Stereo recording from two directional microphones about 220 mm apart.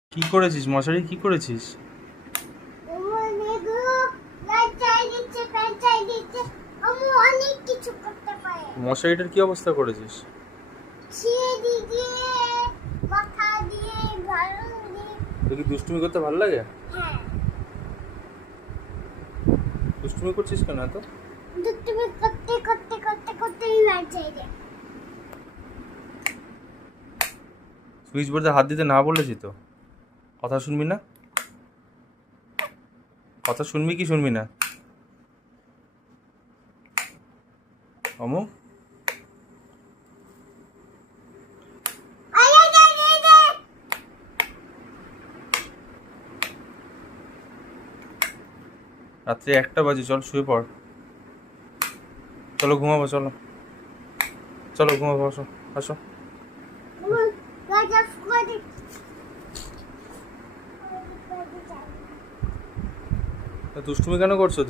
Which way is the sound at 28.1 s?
5° right (ahead or behind).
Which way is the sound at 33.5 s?
5° right (ahead or behind).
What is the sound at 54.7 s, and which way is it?
Speech, 5° right (ahead or behind).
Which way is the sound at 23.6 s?
15° right (ahead or behind).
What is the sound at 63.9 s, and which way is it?
Speech, centre (ahead or behind).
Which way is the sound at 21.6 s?
25° right (ahead or behind).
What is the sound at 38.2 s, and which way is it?
Speech, 5° right (ahead or behind).